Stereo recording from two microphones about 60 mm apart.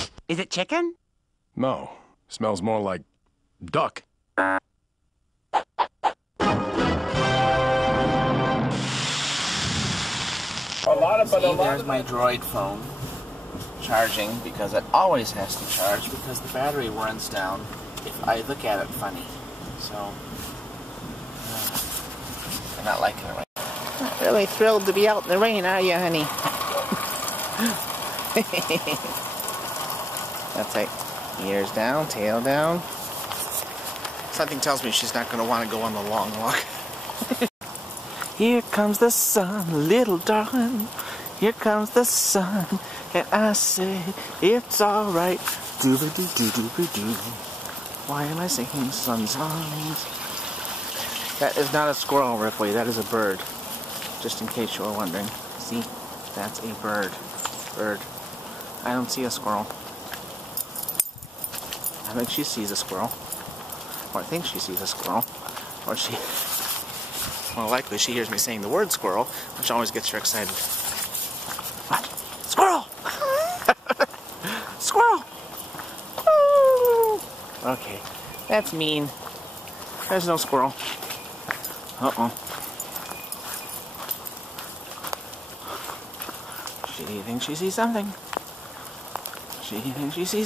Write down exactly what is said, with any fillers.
Is it chicken? No. Smells more like duck. A lot of, See, a there's my Droid phone charging because it always has to charge because the battery runs down if I look at it funny. So, uh, I'm not liking it right now. Not really thrilled to be out in the rain, are you, honey? That's right. Ears down, tail down. Something tells me she's not going to want to go on the long walk. Here comes the sun, little darling. Here comes the sun, and I say it's alright. Doo-ba-doo-doo-doo-doo. Why am I singing sun songs? That is not a squirrel, Ripley. That is a bird. Just in case you were wondering. See? That's a bird. Bird. I don't see a squirrel. I think she sees a squirrel. Or I think she sees a squirrel. Or she... Well, likely she hears me saying the word squirrel, which always gets her excited. What? Squirrel! Squirrel! Ooh. Okay, that's mean. There's no squirrel. Uh-oh. She thinks she sees something. She thinks she sees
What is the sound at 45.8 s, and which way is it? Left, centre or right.
Speech, right.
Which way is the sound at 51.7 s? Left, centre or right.
Right.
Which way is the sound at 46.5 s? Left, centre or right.
Centre.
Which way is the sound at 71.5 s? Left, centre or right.
Centre.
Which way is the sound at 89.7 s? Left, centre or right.
Centre.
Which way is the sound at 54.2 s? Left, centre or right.
Centre.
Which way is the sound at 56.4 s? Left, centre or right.
Centre.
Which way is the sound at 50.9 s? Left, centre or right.
Centre.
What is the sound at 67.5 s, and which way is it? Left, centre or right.
Speech, centre.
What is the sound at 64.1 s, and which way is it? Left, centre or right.
Speech, centre.